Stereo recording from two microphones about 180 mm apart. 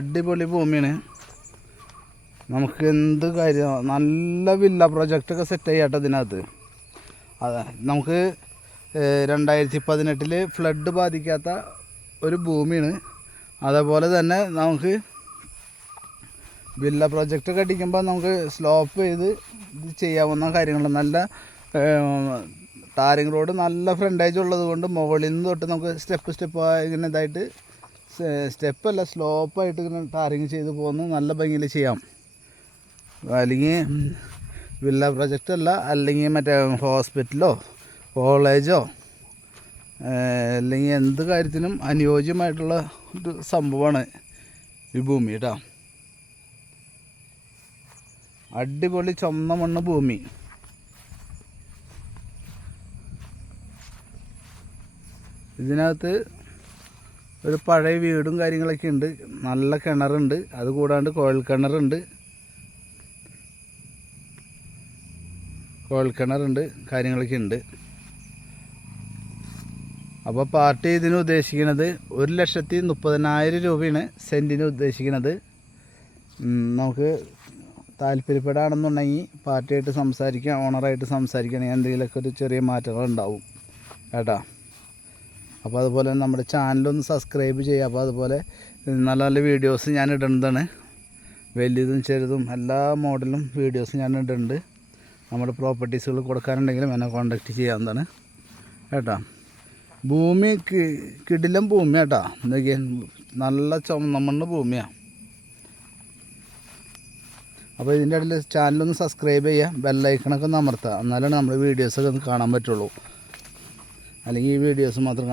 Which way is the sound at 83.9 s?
15° left (ahead or behind).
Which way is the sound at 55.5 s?
10° right (ahead or behind).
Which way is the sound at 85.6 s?
20° left (ahead or behind).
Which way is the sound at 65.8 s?
Centre (ahead or behind).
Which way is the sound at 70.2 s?
5° right (ahead or behind).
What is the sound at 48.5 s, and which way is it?
A man's voice, 15° right (ahead or behind).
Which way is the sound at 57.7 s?
10° right (ahead or behind).